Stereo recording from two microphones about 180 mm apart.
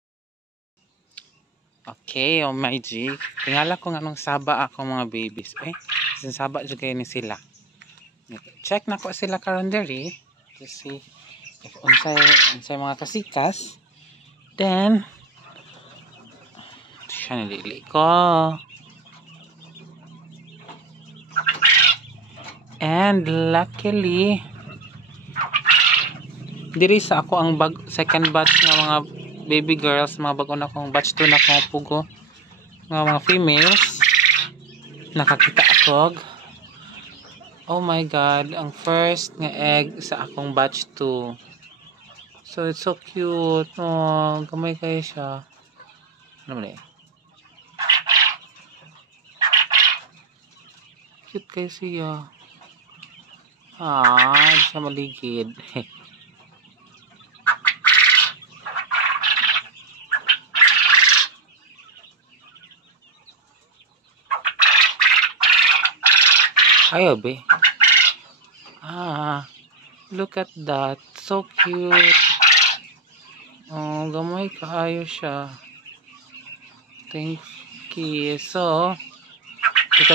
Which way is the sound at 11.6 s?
25° left (ahead or behind).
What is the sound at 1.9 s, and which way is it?
Speech, 10° left (ahead or behind).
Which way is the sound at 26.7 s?
45° left (ahead or behind).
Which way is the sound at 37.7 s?
25° right (ahead or behind).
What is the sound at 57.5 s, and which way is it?
Duck, 10° left (ahead or behind).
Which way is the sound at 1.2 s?
10° left (ahead or behind).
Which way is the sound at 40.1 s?
20° right (ahead or behind).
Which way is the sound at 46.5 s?
20° right (ahead or behind).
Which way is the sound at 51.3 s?
20° right (ahead or behind).